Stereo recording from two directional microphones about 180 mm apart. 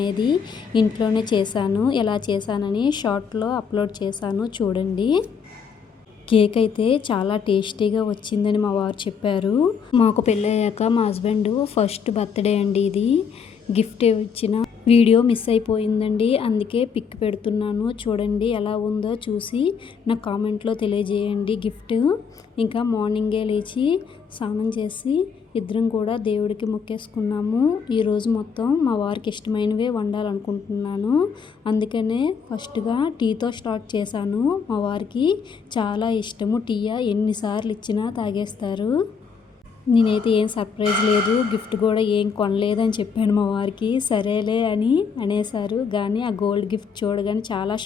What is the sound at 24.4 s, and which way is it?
Speech, 25° left (ahead or behind).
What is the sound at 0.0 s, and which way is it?
A woman's voice, 25° left (ahead or behind).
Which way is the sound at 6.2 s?
30° left (ahead or behind).